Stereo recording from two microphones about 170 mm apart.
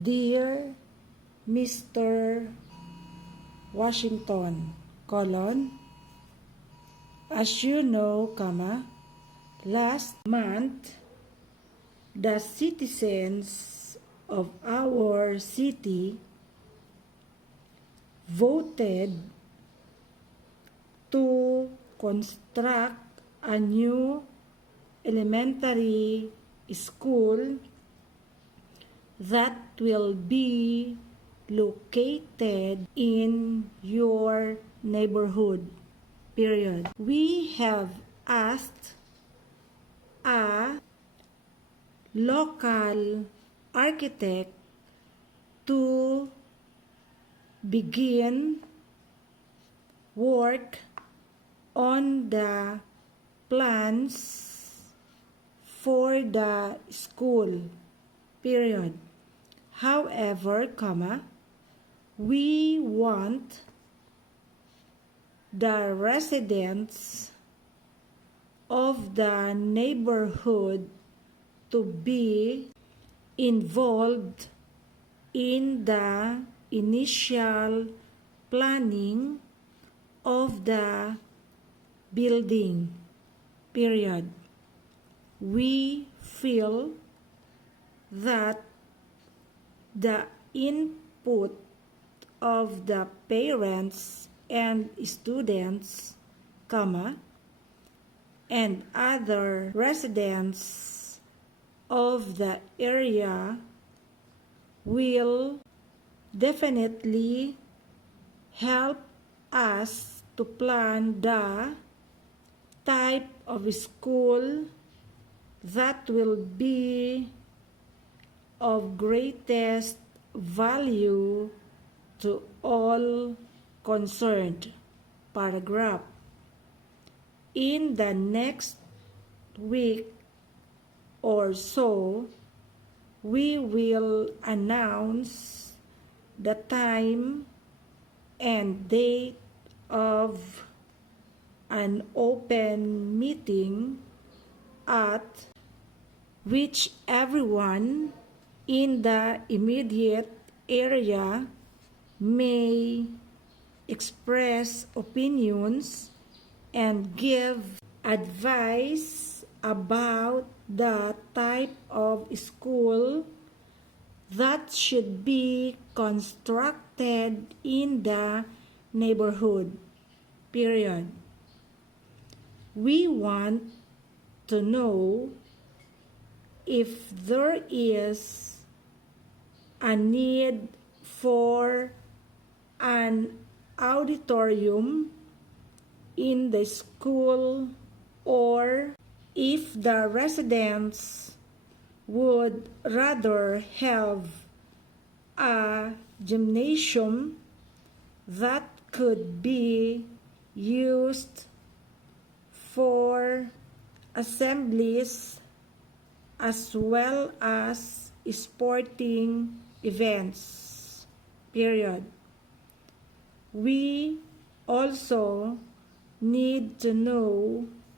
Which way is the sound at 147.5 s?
50° right (ahead or behind).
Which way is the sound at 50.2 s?
45° right (ahead or behind).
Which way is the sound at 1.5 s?
45° right (ahead or behind).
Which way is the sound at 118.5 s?
40° right (ahead or behind).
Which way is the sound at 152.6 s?
50° right (ahead or behind).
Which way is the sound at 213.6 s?
40° right (ahead or behind).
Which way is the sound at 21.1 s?
50° right (ahead or behind).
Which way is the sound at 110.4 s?
40° right (ahead or behind).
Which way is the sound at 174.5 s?
45° right (ahead or behind).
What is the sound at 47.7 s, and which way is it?
Female singing, 45° right (ahead or behind).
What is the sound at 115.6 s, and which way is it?
Speech, 45° right (ahead or behind).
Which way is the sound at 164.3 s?
35° right (ahead or behind).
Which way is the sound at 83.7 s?
40° right (ahead or behind).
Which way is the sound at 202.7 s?
50° right (ahead or behind).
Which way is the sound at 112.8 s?
40° right (ahead or behind).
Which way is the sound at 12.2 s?
40° right (ahead or behind).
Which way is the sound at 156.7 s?
40° right (ahead or behind).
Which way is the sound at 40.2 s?
45° right (ahead or behind).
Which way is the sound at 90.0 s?
45° right (ahead or behind).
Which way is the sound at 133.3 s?
40° right (ahead or behind).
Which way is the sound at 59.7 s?
40° right (ahead or behind).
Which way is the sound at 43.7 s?
45° right (ahead or behind).